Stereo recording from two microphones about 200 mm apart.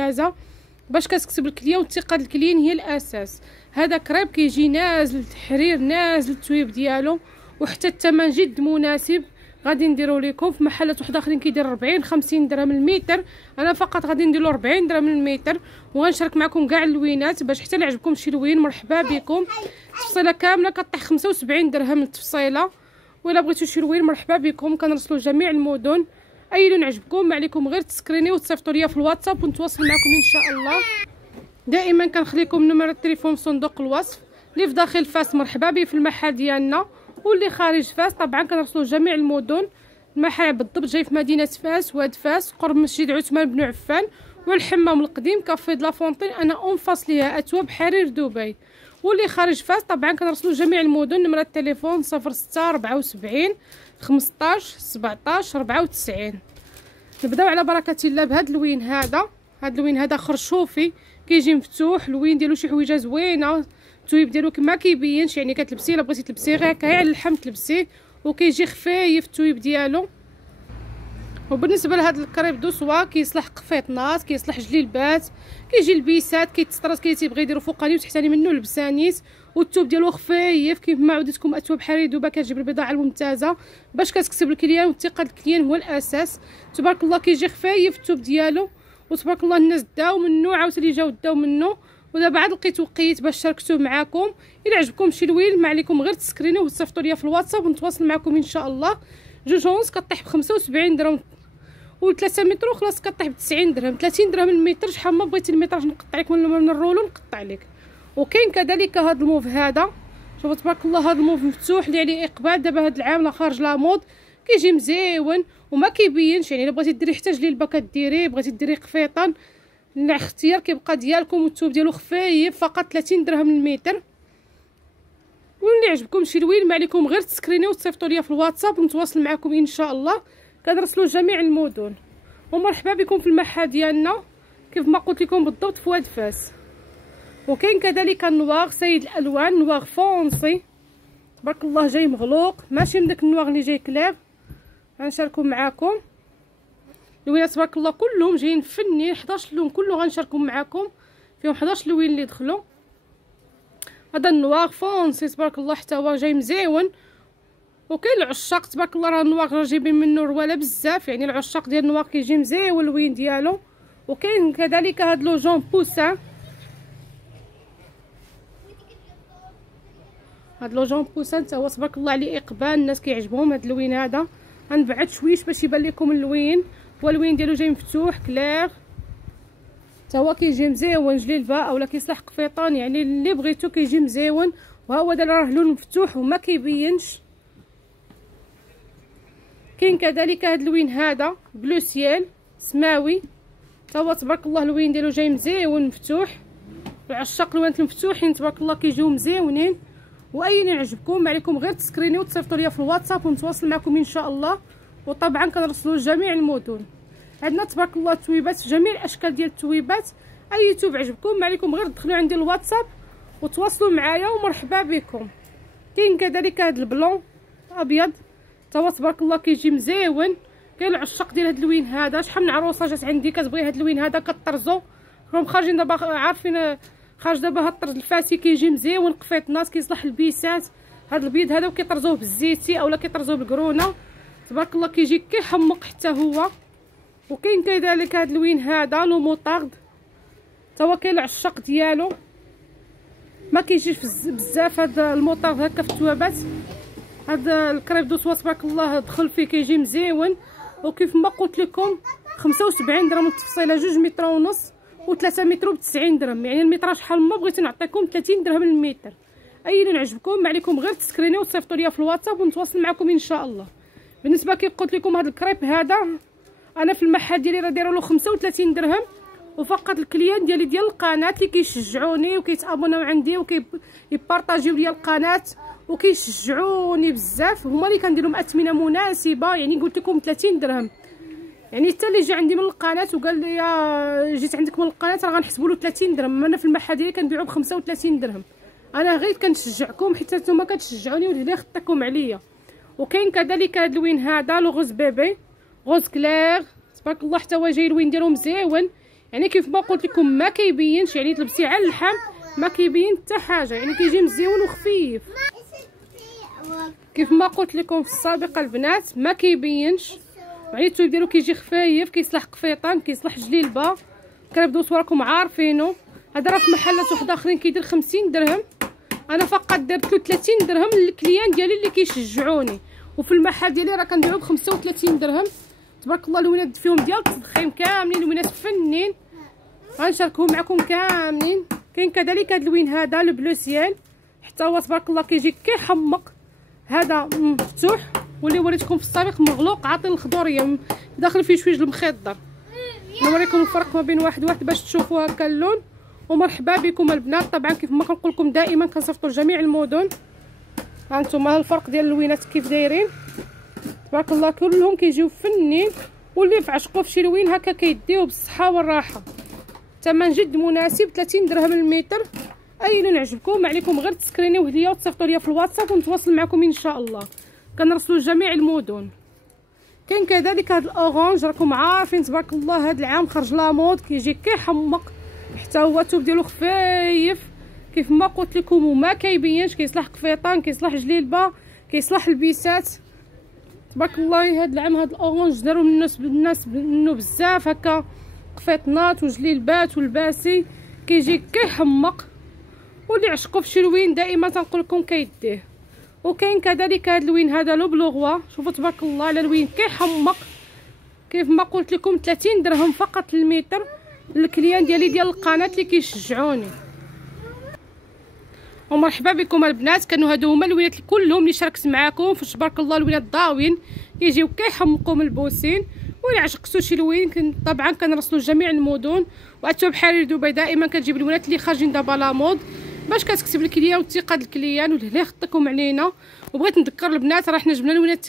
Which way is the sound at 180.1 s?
20° left (ahead or behind).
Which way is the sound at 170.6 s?
5° left (ahead or behind).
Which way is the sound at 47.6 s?
Centre (ahead or behind).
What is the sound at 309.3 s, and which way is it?
Speech, 5° left (ahead or behind).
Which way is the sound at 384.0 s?
10° left (ahead or behind).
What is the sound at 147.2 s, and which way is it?
Speech, 5° left (ahead or behind).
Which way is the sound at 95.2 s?
Centre (ahead or behind).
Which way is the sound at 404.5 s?
10° left (ahead or behind).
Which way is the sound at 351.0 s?
5° right (ahead or behind).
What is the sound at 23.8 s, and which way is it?
Speech, 10° right (ahead or behind).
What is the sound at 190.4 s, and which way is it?
Speech, 10° left (ahead or behind).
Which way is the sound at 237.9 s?
10° left (ahead or behind).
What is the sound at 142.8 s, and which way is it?
Speech, 10° left (ahead or behind).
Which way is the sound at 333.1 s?
10° left (ahead or behind).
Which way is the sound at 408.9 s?
Centre (ahead or behind).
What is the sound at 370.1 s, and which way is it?
Speech, 15° left (ahead or behind).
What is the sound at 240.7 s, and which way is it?
A child's voice, 10° left (ahead or behind).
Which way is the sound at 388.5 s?
10° right (ahead or behind).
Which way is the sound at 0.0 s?
Centre (ahead or behind).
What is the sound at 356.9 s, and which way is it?
A woman's voice, 10° right (ahead or behind).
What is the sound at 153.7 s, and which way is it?
Speech, 10° left (ahead or behind).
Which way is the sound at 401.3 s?
5° left (ahead or behind).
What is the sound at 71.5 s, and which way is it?
A woman's voice, centre (ahead or behind).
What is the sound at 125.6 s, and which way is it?
Speech, 5° right (ahead or behind).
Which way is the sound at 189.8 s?
10° left (ahead or behind).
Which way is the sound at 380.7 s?
10° left (ahead or behind).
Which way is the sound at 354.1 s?
10° right (ahead or behind).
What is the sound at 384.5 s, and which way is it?
Speech, 25° left (ahead or behind).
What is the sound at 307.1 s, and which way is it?
A woman's voice, 5° left (ahead or behind).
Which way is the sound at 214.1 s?
10° left (ahead or behind).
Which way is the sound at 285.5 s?
10° left (ahead or behind).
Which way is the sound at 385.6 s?
5° left (ahead or behind).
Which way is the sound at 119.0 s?
5° right (ahead or behind).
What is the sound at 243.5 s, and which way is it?
A child's voice, 10° left (ahead or behind).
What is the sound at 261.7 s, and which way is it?
A woman's voice, 10° left (ahead or behind).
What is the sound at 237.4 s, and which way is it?
Speech, 10° left (ahead or behind).